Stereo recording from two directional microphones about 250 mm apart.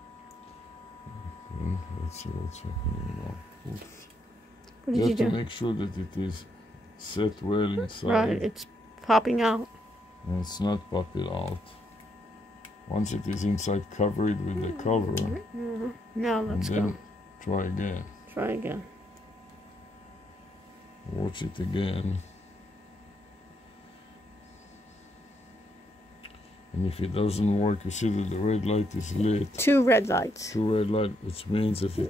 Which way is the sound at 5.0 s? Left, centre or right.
Centre.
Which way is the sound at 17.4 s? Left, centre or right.
Left.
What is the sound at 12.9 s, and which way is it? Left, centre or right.
Speech, left.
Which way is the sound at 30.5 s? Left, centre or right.
Left.